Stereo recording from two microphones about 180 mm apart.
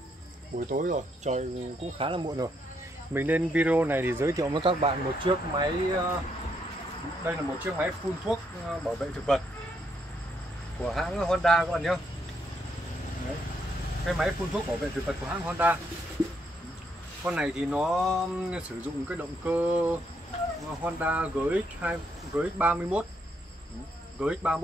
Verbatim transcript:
buổi tối rồi, trời cũng khá là muộn rồi. Mình lên video này thì giới thiệu với các bạn một chiếc máy. Đây là một chiếc máy phun thuốc bảo vệ thực vật của hãng Honda các bạn nhé. Đấy, cái máy phun thuốc bảo vệ thực vật của hãng Honda. Con này thì nó sử dụng cái động cơ Honda G X ba mươi mốt, G X ba mươi mốt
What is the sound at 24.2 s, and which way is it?
Speech, 5° right (ahead or behind).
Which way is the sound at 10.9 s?
5° left (ahead or behind).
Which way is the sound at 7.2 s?
10° right (ahead or behind).